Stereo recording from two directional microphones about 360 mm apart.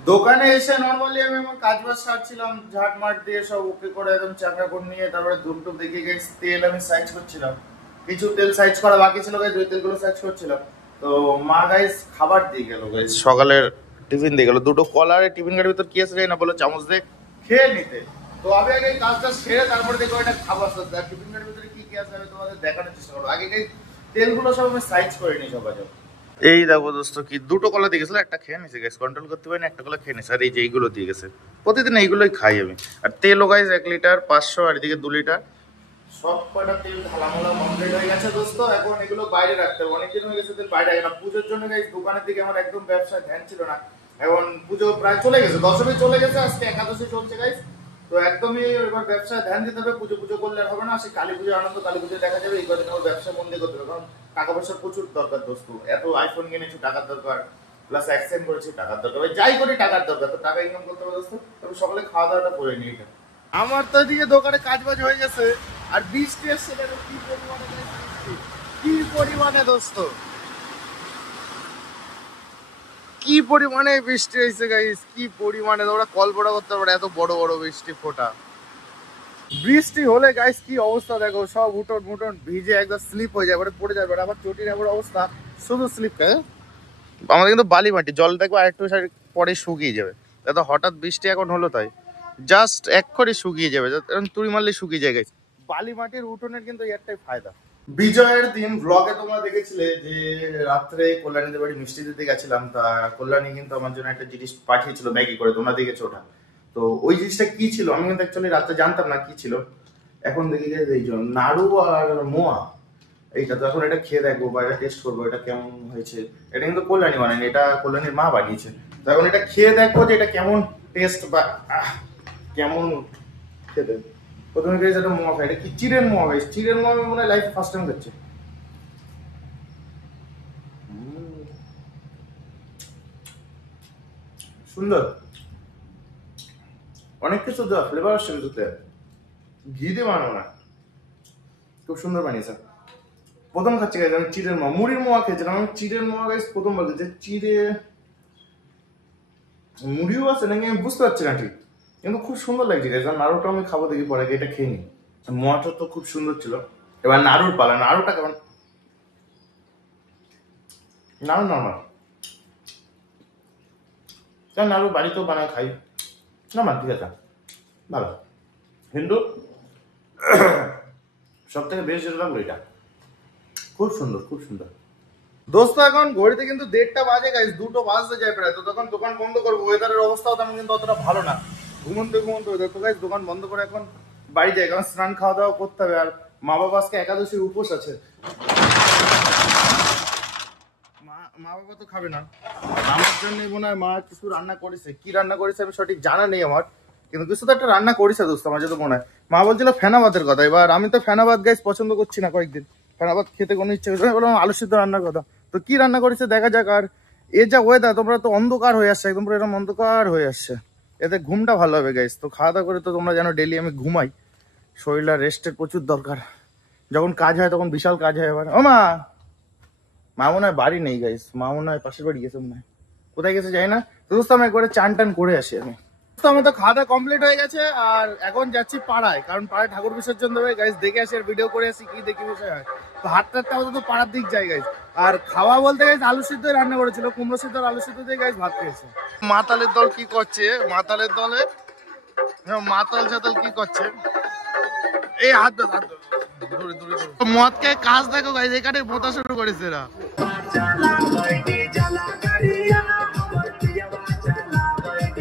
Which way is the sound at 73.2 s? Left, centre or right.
Centre.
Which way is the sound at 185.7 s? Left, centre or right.
Centre.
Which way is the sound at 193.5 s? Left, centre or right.
Centre.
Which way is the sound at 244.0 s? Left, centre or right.
Left.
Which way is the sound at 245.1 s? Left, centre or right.
Centre.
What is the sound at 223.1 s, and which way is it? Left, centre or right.
Speech, centre.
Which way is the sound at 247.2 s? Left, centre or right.
Centre.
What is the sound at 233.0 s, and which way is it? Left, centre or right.
Speech, centre.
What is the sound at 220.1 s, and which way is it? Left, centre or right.
Speech, centre.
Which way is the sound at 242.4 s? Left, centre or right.
Centre.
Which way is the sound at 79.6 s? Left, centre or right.
Centre.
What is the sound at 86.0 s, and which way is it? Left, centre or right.
Speech, centre.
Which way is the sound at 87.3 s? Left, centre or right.
Centre.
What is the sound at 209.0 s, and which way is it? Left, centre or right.
Speech, centre.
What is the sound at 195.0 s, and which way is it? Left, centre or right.
Speech, centre.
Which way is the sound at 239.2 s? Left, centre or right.
Centre.